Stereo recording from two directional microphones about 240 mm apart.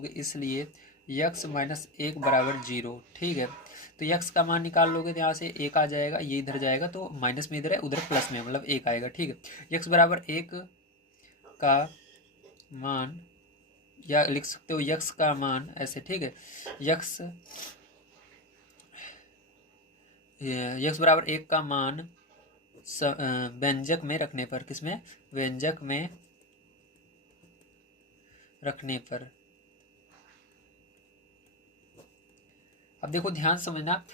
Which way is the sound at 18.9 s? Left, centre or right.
Left.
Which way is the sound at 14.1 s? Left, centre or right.
Left.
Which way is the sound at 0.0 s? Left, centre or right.
Left.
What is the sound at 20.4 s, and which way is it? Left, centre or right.
Speech, left.